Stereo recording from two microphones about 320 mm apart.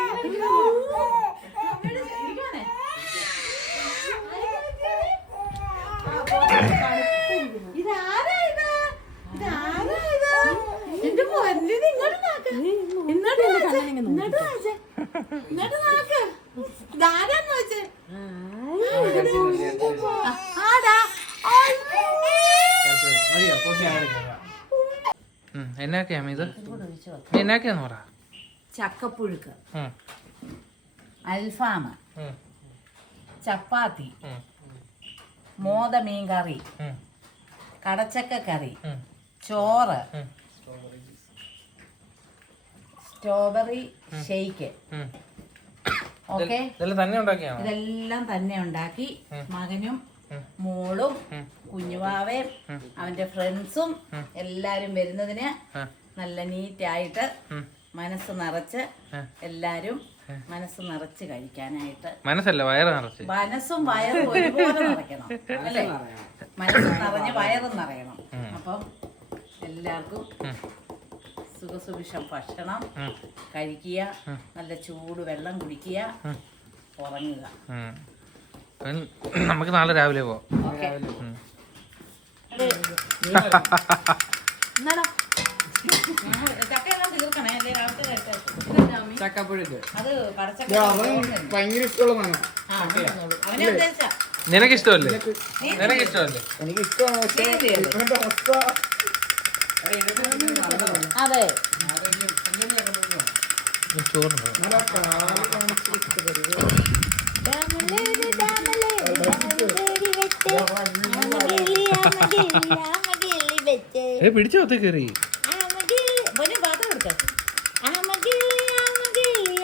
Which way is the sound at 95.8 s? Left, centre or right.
Centre.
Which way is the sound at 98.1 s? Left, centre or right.
Centre.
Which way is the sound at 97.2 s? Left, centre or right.
Left.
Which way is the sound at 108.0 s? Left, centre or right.
Centre.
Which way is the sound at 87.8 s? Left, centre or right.
Left.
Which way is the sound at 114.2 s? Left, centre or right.
Left.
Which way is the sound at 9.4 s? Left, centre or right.
Centre.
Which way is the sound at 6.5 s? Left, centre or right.
Centre.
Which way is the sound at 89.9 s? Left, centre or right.
Left.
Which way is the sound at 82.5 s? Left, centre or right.
Centre.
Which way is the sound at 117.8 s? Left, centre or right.
Centre.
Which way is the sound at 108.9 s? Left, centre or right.
Centre.